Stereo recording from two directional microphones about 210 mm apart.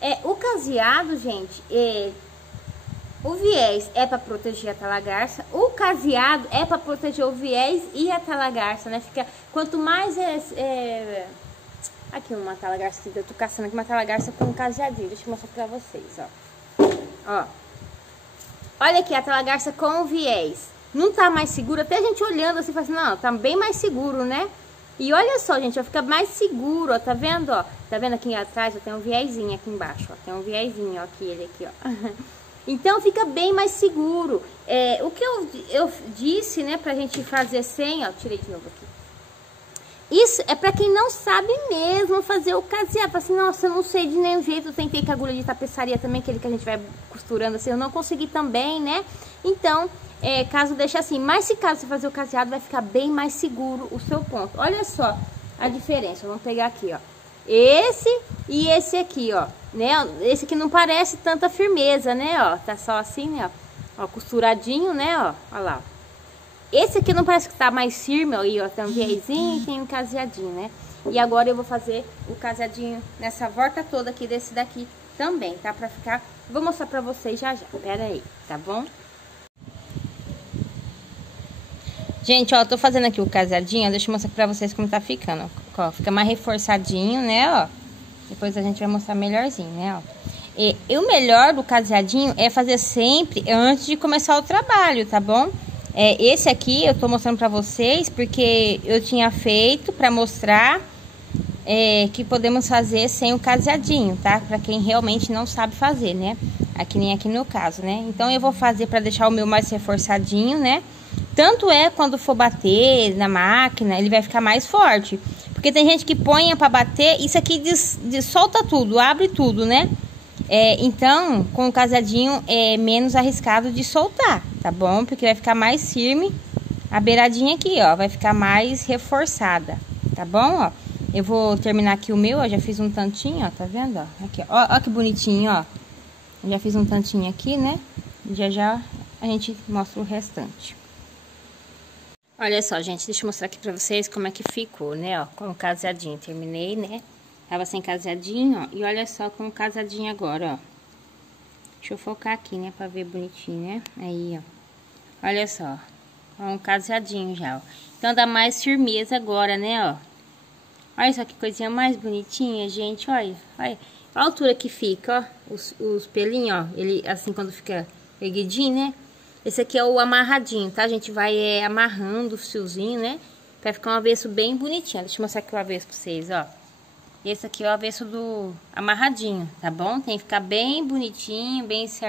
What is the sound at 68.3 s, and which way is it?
A child's voice, 5° left (ahead or behind).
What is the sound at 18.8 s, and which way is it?
A woman's voice, 5° left (ahead or behind).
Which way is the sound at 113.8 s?
5° right (ahead or behind).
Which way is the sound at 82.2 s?
Centre (ahead or behind).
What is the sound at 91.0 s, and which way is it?
A woman's voice, 5° right (ahead or behind).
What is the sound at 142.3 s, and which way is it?
A woman's voice, centre (ahead or behind).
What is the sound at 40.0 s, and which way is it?
Speech, centre (ahead or behind).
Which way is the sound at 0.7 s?
10° left (ahead or behind).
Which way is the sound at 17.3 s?
5° left (ahead or behind).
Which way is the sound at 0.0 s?
5° left (ahead or behind).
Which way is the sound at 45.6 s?
5° left (ahead or behind).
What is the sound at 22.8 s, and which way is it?
A woman's voice, 5° left (ahead or behind).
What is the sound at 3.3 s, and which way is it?
A woman's voice, 5° left (ahead or behind).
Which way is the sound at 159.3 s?
Centre (ahead or behind).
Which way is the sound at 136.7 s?
20° right (ahead or behind).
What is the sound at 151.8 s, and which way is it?
A woman's voice, centre (ahead or behind).